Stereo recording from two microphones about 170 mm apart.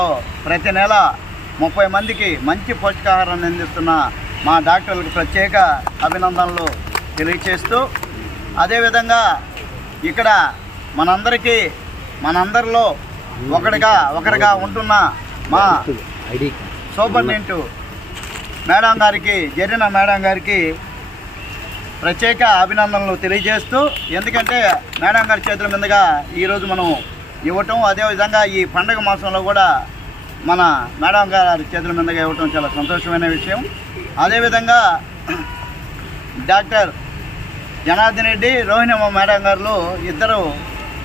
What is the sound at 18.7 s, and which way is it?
Speech, 5° right (ahead or behind).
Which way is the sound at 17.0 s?
10° right (ahead or behind).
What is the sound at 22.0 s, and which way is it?
Speech, 5° right (ahead or behind).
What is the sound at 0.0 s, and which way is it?
Speech, 5° right (ahead or behind).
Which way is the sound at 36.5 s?
5° right (ahead or behind).